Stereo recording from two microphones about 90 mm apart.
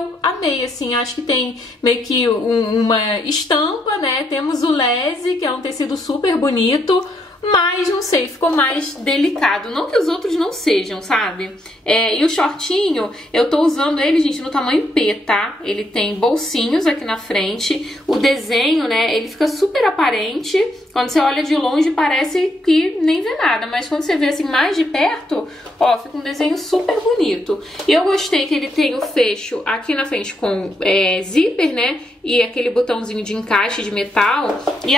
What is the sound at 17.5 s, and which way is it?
A woman's voice, 5° left (ahead or behind).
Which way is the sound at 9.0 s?
5° left (ahead or behind).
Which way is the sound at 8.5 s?
20° left (ahead or behind).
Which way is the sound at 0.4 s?
45° left (ahead or behind).